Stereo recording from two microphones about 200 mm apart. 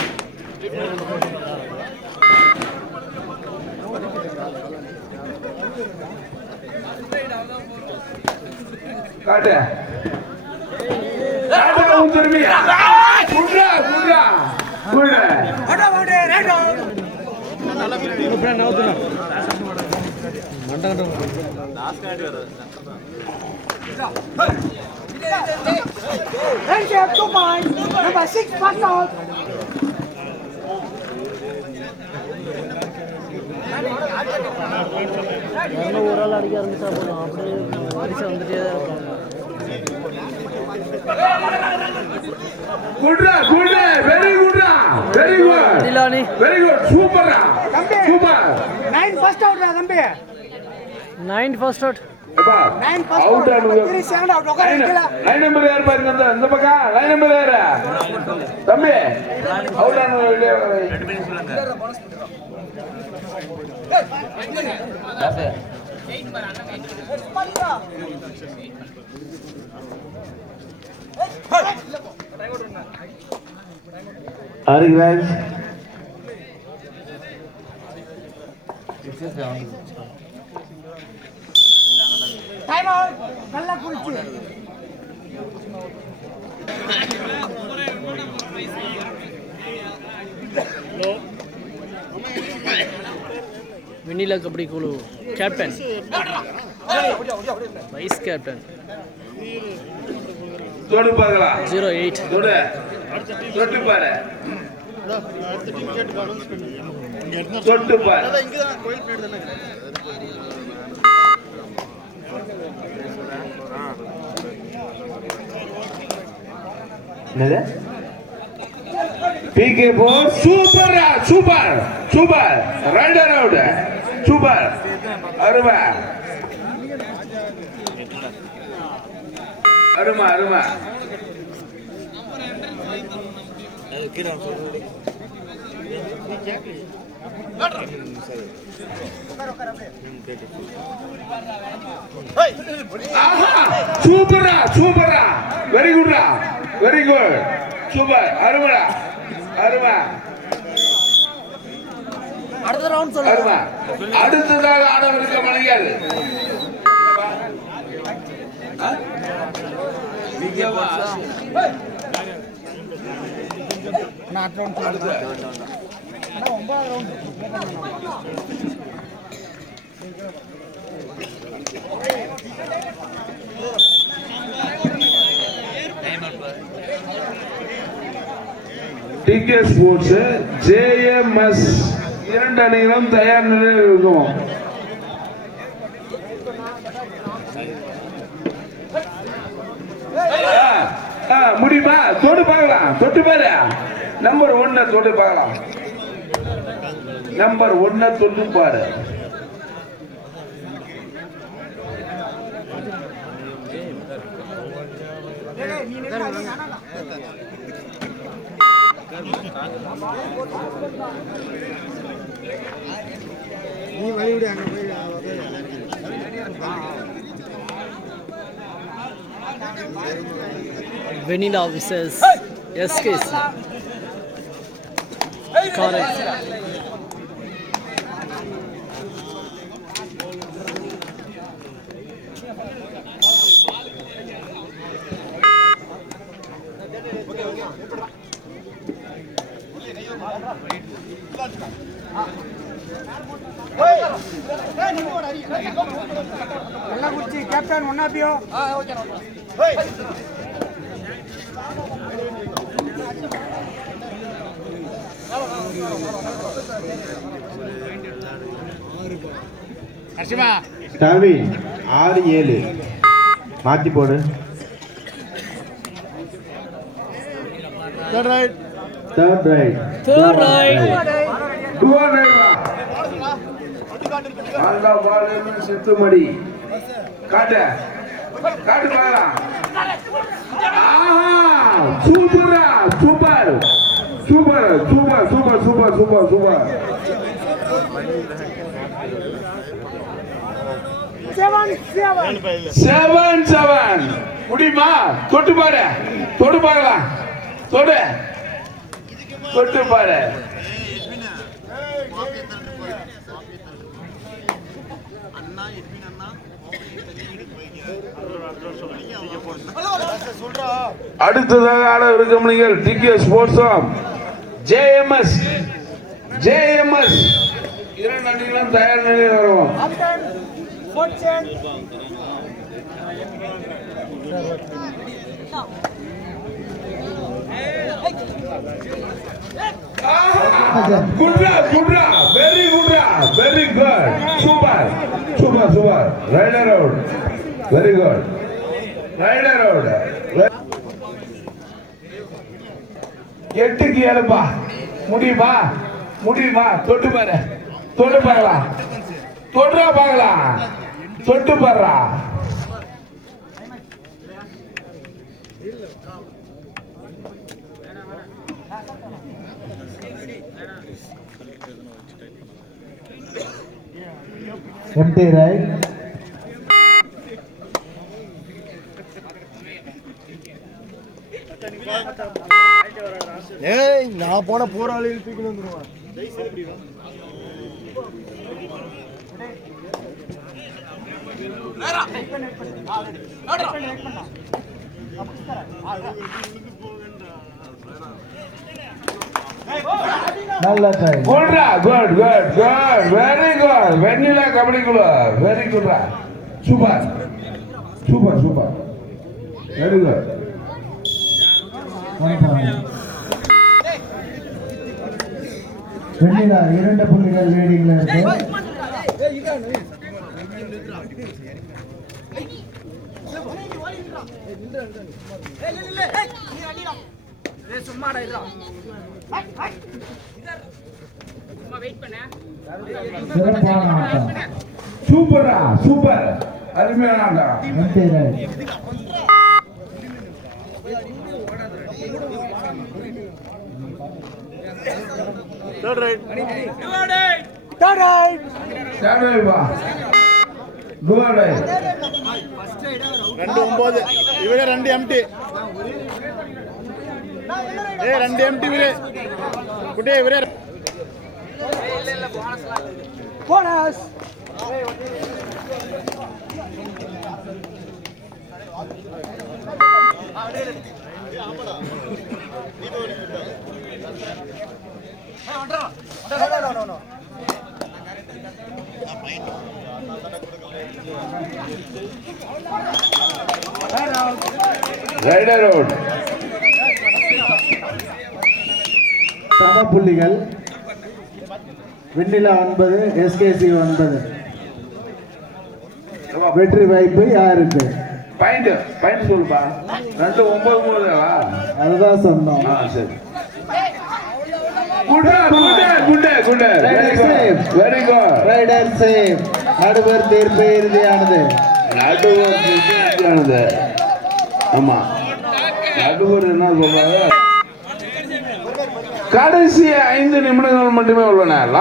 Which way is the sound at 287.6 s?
60° right (ahead or behind).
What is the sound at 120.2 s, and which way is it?
A man's voice, 50° right (ahead or behind).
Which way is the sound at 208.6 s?
25° right (ahead or behind).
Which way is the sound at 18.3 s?
45° left (ahead or behind).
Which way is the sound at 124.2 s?
45° right (ahead or behind).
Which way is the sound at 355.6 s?
50° left (ahead or behind).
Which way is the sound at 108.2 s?
40° right (ahead or behind).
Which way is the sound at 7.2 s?
50° right (ahead or behind).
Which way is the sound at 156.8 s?
25° right (ahead or behind).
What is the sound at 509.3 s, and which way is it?
A man's voice, 25° right (ahead or behind).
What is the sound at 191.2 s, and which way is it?
A man's voice, 60° right (ahead or behind).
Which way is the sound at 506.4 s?
45° right (ahead or behind).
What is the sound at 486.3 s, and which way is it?
A man's voice, 55° right (ahead or behind).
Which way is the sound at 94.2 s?
5° right (ahead or behind).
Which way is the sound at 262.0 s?
50° right (ahead or behind).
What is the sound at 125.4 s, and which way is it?
A man's voice, 45° right (ahead or behind).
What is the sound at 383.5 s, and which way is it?
A man's voice, 10° right (ahead or behind).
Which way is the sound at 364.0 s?
30° right (ahead or behind).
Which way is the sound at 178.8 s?
65° right (ahead or behind).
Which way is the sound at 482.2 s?
65° right (ahead or behind).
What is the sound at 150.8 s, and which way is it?
Smoke detector, 35° left (ahead or behind).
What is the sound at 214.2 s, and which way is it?
Speech, 40° left (ahead or behind).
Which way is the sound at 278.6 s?
55° right (ahead or behind).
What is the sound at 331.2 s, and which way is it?
A man's voice, 70° right (ahead or behind).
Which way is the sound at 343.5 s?
35° right (ahead or behind).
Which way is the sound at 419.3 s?
15° right (ahead or behind).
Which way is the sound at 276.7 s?
55° right (ahead or behind).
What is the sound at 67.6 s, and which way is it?
A man's voice, 20° right (ahead or behind).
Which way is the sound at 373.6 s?
50° right (ahead or behind).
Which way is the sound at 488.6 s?
60° right (ahead or behind).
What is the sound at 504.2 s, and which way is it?
Run, 45° left (ahead or behind).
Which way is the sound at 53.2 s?
40° right (ahead or behind).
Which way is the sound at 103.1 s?
45° right (ahead or behind).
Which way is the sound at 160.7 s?
35° right (ahead or behind).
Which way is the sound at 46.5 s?
60° right (ahead or behind).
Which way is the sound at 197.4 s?
60° right (ahead or behind).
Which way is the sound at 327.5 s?
55° right (ahead or behind).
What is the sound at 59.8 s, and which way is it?
A man's voice, 30° right (ahead or behind).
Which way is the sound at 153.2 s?
50° right (ahead or behind).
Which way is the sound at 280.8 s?
60° right (ahead or behind).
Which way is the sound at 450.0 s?
50° right (ahead or behind).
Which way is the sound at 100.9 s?
60° right (ahead or behind).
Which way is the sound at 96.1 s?
5° right (ahead or behind).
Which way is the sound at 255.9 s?
5° left (ahead or behind).